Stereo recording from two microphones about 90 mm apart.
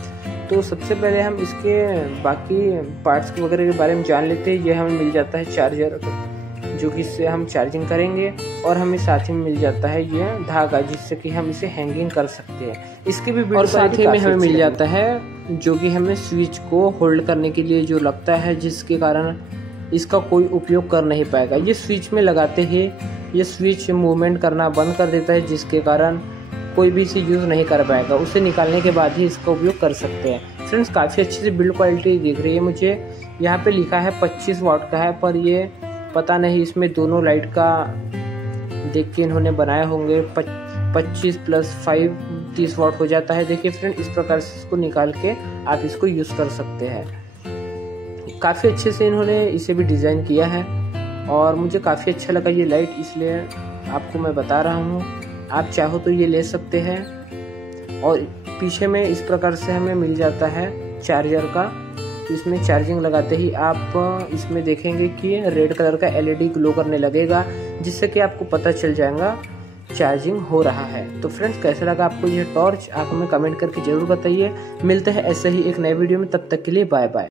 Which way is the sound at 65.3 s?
20° right (ahead or behind).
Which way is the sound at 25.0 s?
55° right (ahead or behind).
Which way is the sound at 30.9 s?
50° right (ahead or behind).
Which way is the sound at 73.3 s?
40° right (ahead or behind).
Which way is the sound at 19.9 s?
45° right (ahead or behind).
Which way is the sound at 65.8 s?
40° right (ahead or behind).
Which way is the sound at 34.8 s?
50° right (ahead or behind).